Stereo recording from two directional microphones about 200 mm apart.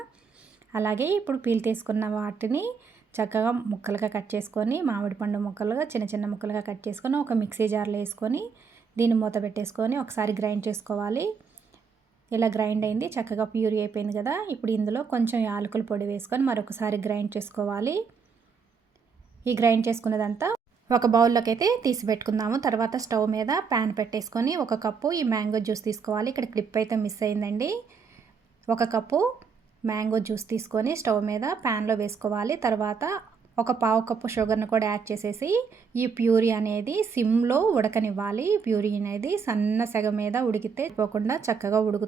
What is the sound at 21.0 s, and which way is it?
Speech, 20° right (ahead or behind).